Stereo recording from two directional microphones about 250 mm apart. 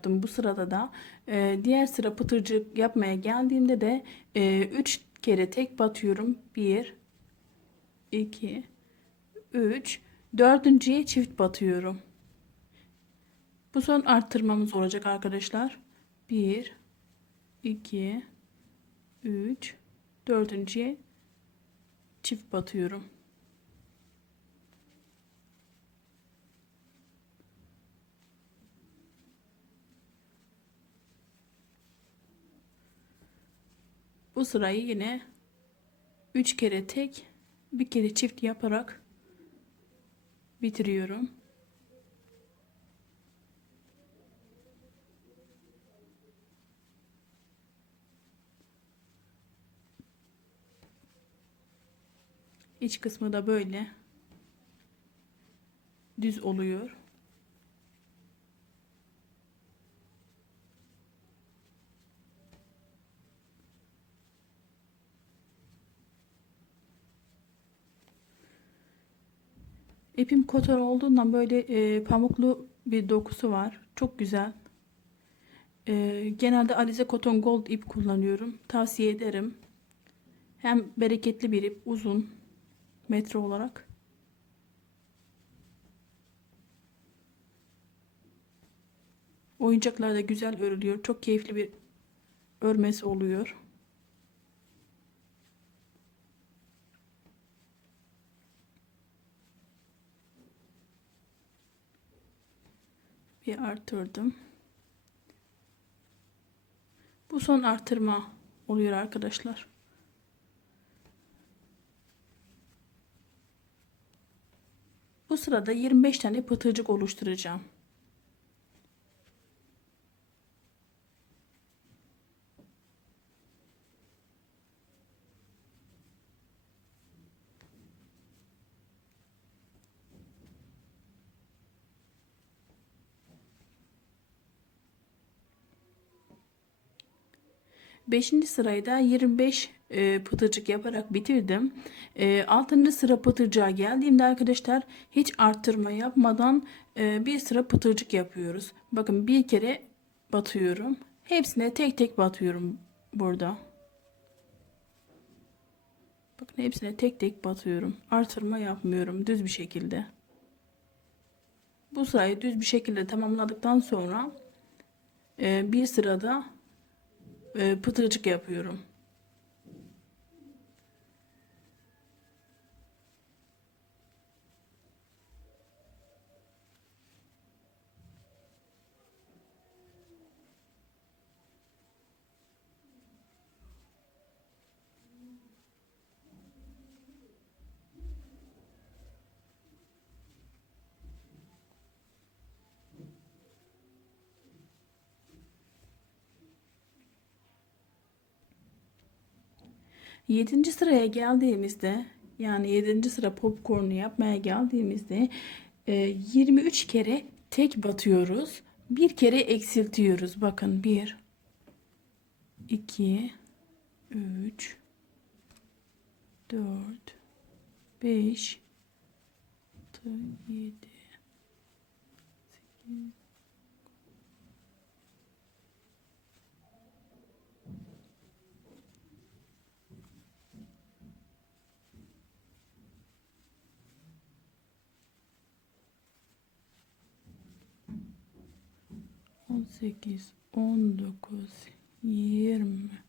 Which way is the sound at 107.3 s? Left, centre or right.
Left.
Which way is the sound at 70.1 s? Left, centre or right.
Left.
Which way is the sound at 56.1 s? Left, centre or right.
Left.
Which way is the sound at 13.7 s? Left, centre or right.
Left.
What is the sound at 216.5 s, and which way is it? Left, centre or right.
A woman's voice, left.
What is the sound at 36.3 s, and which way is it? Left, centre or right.
Speech, left.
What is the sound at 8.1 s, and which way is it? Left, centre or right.
A woman's voice, left.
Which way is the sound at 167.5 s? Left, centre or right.
Left.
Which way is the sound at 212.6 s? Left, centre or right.
Left.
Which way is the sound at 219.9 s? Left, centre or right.
Left.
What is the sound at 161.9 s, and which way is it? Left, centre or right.
Speech, left.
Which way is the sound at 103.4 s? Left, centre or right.
Left.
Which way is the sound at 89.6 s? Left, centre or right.
Left.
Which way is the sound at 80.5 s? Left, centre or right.
Left.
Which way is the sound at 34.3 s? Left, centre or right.
Left.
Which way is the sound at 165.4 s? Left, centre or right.
Left.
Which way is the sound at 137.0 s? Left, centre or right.
Left.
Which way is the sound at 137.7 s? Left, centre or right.
Left.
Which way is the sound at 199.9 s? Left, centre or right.
Left.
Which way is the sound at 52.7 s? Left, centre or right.
Left.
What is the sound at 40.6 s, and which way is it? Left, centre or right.
Speech, left.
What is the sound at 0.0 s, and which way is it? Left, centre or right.
A woman's voice, left.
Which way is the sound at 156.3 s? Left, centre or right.
Left.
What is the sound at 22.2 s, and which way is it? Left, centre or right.
Speech, left.